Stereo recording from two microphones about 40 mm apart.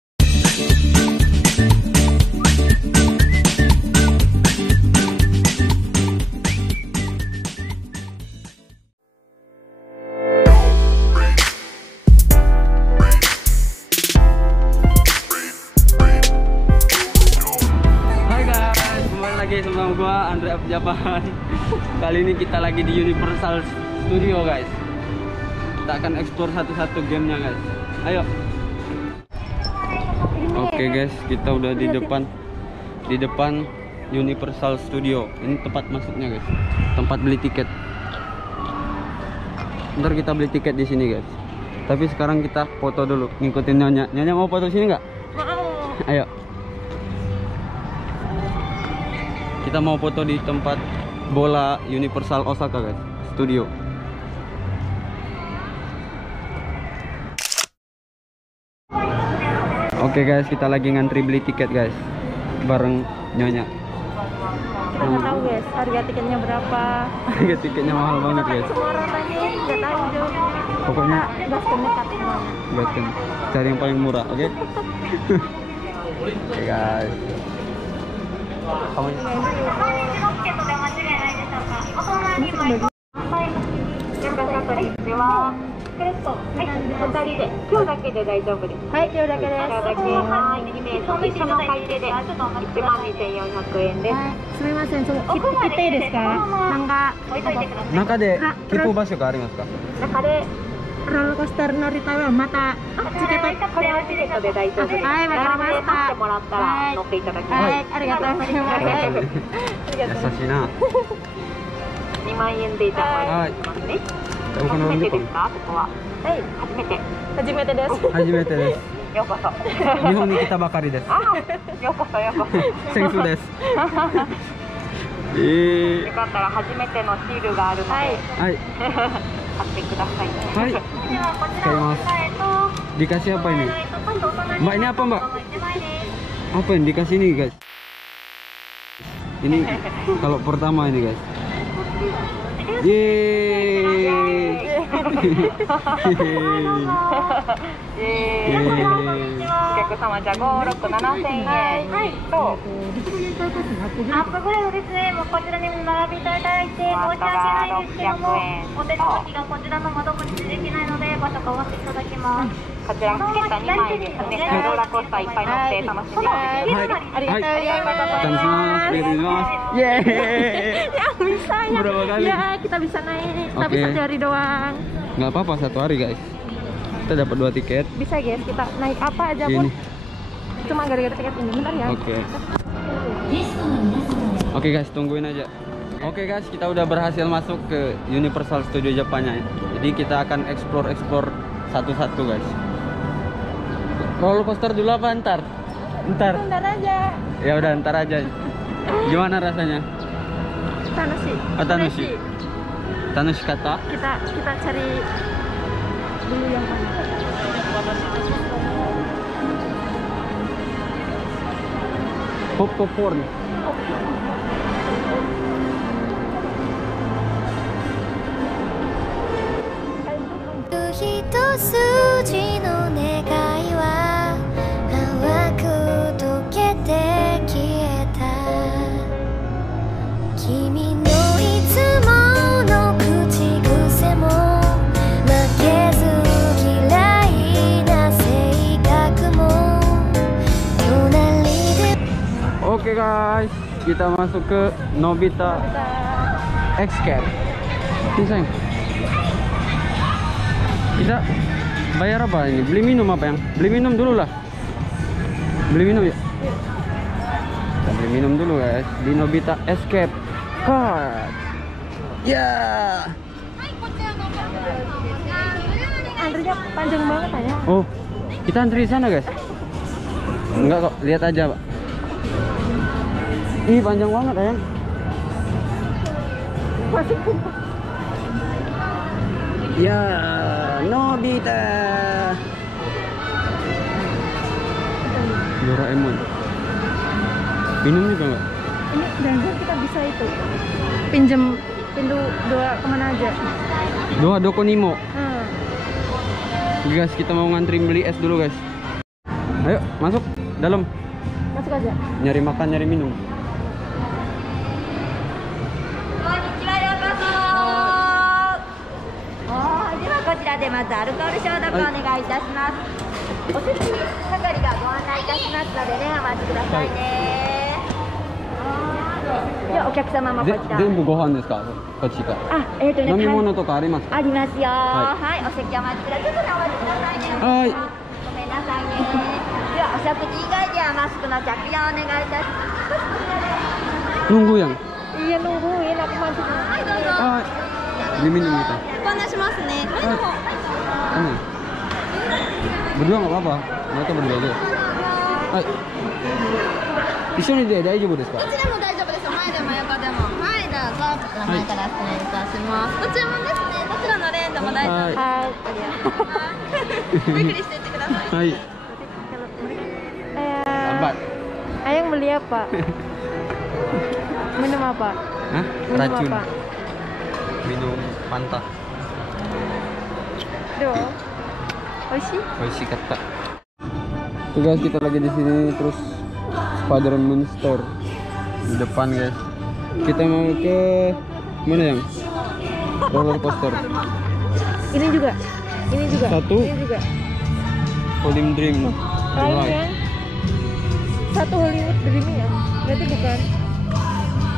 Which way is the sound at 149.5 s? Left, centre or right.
Right.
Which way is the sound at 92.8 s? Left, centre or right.
Centre.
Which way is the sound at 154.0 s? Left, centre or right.
Right.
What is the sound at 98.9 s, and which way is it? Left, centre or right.
A man's voice, centre.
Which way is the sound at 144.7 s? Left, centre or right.
Right.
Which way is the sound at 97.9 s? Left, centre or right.
Centre.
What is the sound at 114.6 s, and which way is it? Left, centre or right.
Speech, centre.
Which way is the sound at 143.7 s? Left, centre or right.
Centre.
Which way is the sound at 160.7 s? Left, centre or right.
Right.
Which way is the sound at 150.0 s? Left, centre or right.
Centre.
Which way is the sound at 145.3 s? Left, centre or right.
Right.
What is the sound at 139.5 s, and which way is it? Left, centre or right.
Speech, centre.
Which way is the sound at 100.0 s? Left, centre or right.
Right.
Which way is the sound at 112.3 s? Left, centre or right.
Right.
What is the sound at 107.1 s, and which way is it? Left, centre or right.
Speech, right.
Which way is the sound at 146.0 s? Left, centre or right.
Right.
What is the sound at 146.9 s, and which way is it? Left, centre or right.
Speech, right.